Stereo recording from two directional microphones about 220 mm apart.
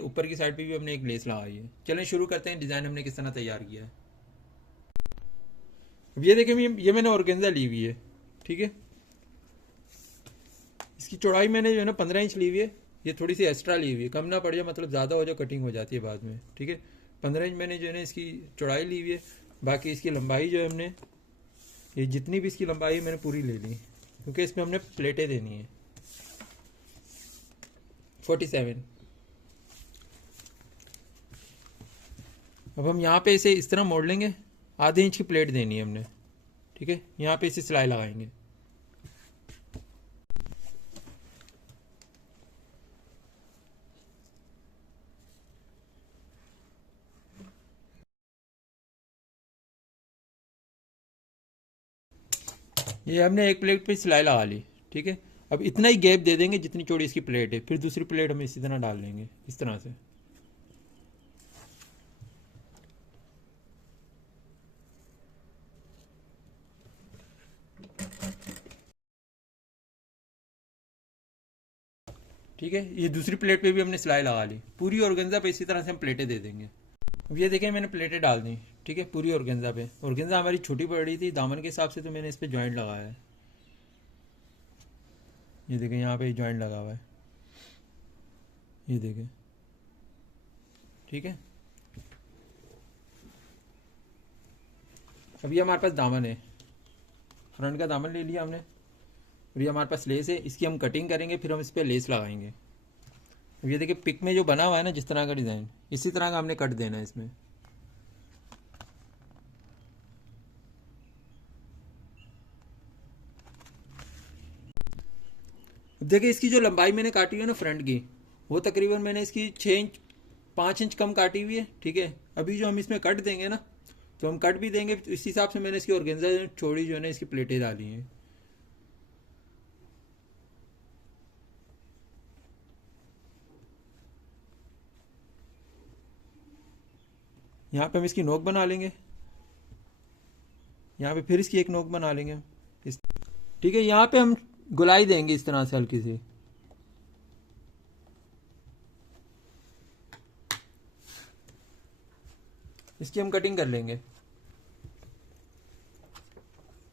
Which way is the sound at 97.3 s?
30° left (ahead or behind).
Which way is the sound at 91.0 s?
35° left (ahead or behind).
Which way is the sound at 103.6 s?
35° left (ahead or behind).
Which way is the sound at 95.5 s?
40° left (ahead or behind).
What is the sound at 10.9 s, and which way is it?
Speech, 30° left (ahead or behind).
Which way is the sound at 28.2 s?
35° left (ahead or behind).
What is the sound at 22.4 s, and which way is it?
Speech, 40° left (ahead or behind).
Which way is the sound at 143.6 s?
25° left (ahead or behind).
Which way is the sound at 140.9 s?
35° left (ahead or behind).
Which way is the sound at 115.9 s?
40° left (ahead or behind).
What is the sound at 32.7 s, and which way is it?
Speech, 40° left (ahead or behind).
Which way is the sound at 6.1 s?
40° left (ahead or behind).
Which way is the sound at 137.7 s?
30° left (ahead or behind).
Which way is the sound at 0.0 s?
35° left (ahead or behind).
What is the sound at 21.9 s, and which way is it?
Speech, 35° left (ahead or behind).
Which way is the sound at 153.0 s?
15° left (ahead or behind).